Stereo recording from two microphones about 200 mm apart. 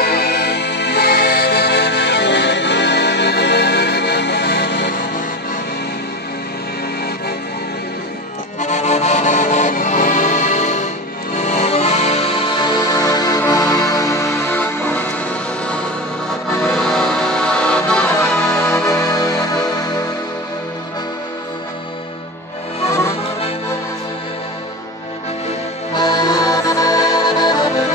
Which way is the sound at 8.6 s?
35° left (ahead or behind).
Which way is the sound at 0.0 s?
50° left (ahead or behind).